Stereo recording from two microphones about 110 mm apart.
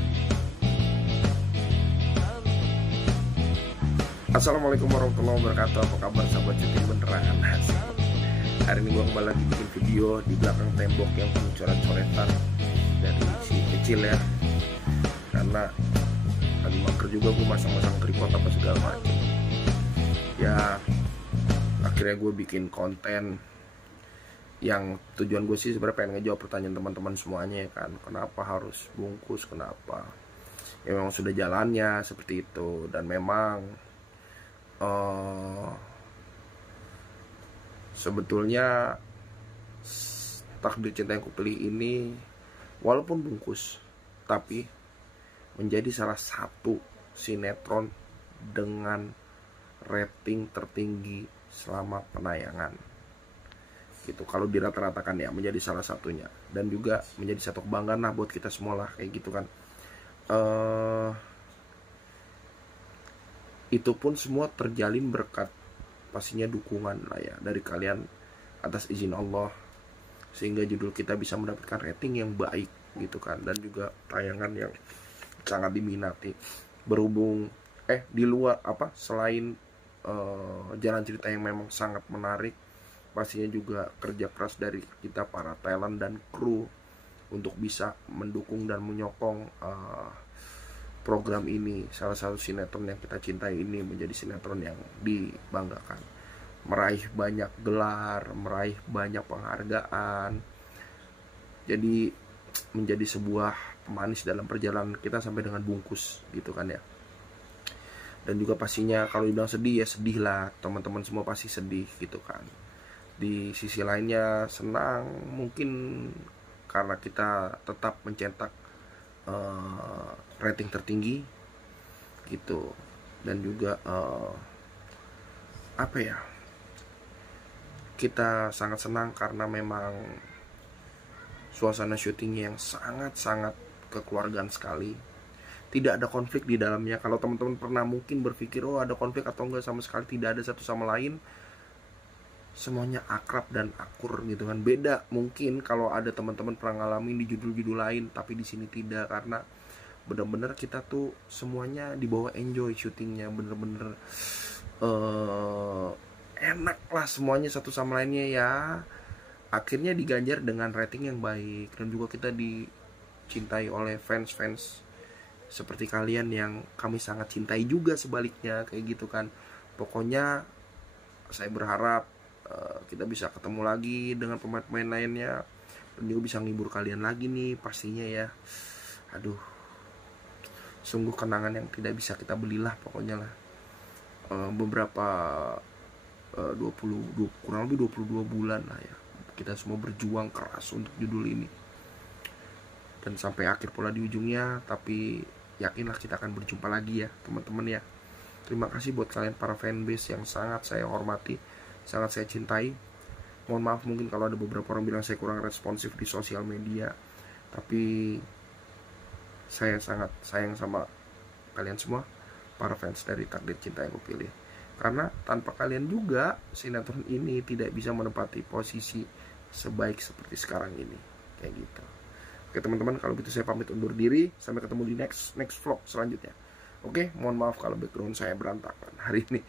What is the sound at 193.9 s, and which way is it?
Speech, 20° left (ahead or behind).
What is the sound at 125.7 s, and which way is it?
Speech, 10° left (ahead or behind).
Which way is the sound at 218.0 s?
Centre (ahead or behind).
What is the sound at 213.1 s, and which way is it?
Speech, 15° left (ahead or behind).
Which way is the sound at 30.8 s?
15° left (ahead or behind).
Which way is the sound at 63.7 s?
15° left (ahead or behind).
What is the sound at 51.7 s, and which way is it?
Speech, 5° left (ahead or behind).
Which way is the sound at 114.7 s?
5° left (ahead or behind).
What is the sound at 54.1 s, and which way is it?
Speech, 15° left (ahead or behind).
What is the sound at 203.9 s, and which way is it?
Speech, 20° left (ahead or behind).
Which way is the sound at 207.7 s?
15° left (ahead or behind).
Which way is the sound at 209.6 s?
15° left (ahead or behind).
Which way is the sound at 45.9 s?
10° left (ahead or behind).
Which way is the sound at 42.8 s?
40° left (ahead or behind).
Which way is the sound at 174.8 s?
15° left (ahead or behind).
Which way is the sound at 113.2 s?
20° left (ahead or behind).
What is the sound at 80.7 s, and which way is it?
Speech, 10° left (ahead or behind).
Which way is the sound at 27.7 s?
10° left (ahead or behind).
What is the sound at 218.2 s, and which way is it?
Speech, 15° left (ahead or behind).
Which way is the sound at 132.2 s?
15° left (ahead or behind).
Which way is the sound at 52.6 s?
15° left (ahead or behind).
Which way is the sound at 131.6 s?
10° left (ahead or behind).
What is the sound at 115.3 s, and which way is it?
Speech, 20° left (ahead or behind).